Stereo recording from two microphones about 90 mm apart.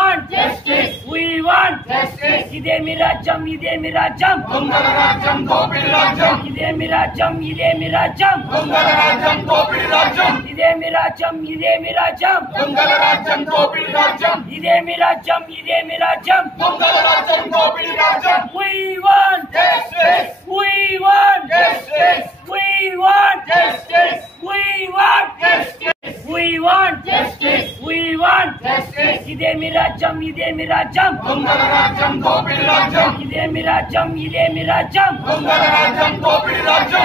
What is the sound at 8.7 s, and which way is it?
Speech, 25° left (ahead or behind).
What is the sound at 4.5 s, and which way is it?
Choir, 45° left (ahead or behind).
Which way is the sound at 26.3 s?
20° right (ahead or behind).